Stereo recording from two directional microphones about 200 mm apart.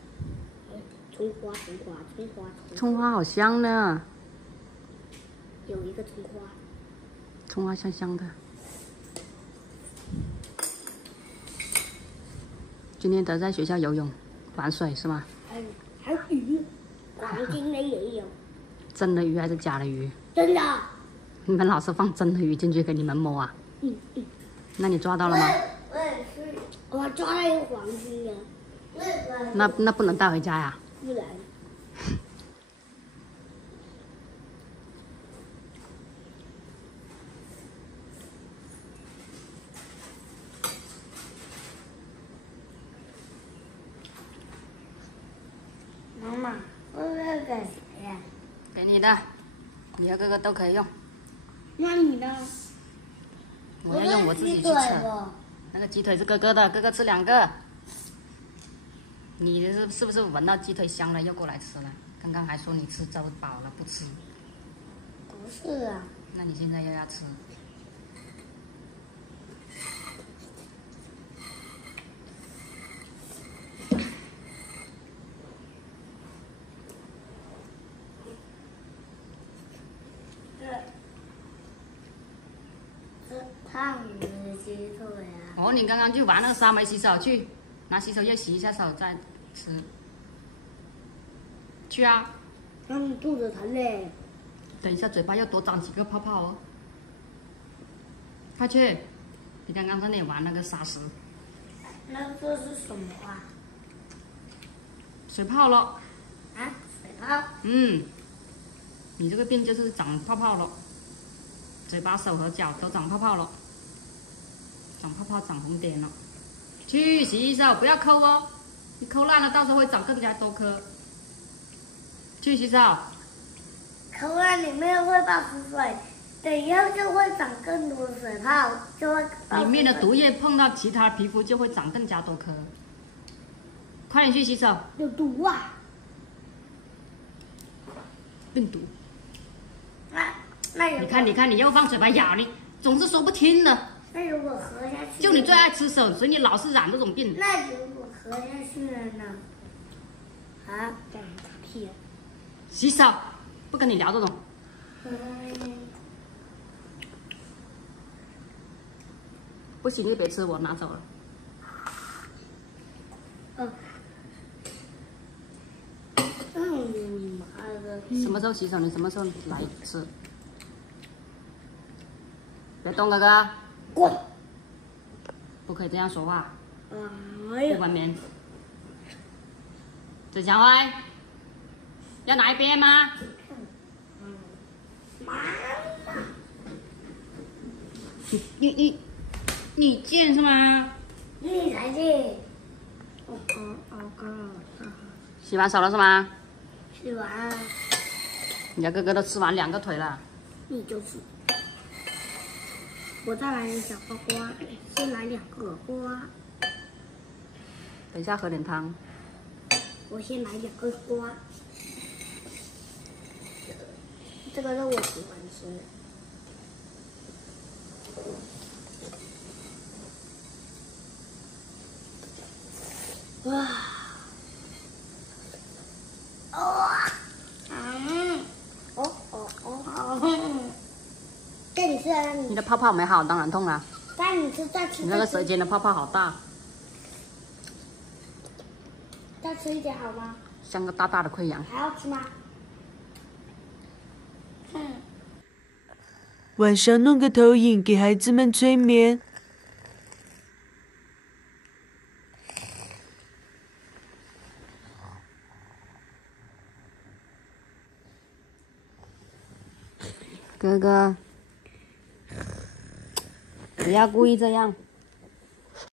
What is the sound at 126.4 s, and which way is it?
Speech, 5° left (ahead or behind).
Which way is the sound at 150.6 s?
Centre (ahead or behind).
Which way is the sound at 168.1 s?
25° left (ahead or behind).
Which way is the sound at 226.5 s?
Centre (ahead or behind).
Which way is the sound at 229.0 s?
15° right (ahead or behind).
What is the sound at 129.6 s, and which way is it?
A woman's voice, 40° left (ahead or behind).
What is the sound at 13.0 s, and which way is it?
Speech, 5° right (ahead or behind).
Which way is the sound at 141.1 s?
35° left (ahead or behind).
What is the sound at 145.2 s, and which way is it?
A woman's voice, 35° left (ahead or behind).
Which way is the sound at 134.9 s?
15° right (ahead or behind).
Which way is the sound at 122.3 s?
40° left (ahead or behind).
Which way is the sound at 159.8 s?
15° left (ahead or behind).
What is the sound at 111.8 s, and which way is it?
A woman's voice, 40° left (ahead or behind).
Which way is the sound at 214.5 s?
Centre (ahead or behind).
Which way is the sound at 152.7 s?
35° left (ahead or behind).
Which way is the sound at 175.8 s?
25° left (ahead or behind).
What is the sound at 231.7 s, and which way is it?
A child's voice, 15° right (ahead or behind).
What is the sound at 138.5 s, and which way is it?
Speech, 30° left (ahead or behind).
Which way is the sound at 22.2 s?
5° right (ahead or behind).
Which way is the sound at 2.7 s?
10° right (ahead or behind).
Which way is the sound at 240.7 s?
15° right (ahead or behind).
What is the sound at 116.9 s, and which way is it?
A woman's voice, 40° left (ahead or behind).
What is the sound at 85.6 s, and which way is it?
A woman's voice, 45° left (ahead or behind).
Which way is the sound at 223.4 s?
20° right (ahead or behind).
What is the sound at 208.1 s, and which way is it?
A woman's voice, 10° right (ahead or behind).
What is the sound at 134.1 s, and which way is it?
A woman's voice, 35° left (ahead or behind).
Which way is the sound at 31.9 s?
Centre (ahead or behind).